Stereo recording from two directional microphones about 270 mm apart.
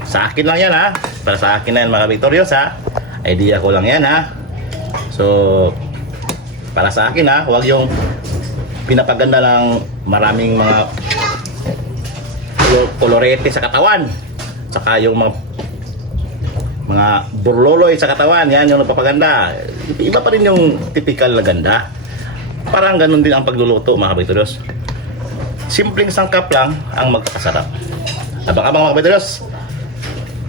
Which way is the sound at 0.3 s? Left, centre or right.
Right.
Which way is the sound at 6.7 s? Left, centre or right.
Right.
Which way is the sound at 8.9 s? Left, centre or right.
Right.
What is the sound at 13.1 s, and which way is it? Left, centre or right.
Speech, right.